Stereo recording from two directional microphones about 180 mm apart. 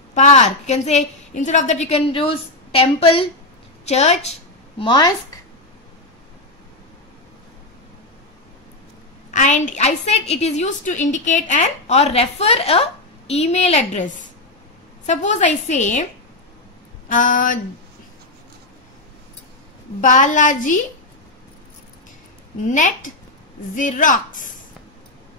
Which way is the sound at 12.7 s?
35° left (ahead or behind).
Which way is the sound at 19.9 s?
45° left (ahead or behind).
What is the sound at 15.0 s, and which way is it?
A woman's voice, 40° left (ahead or behind).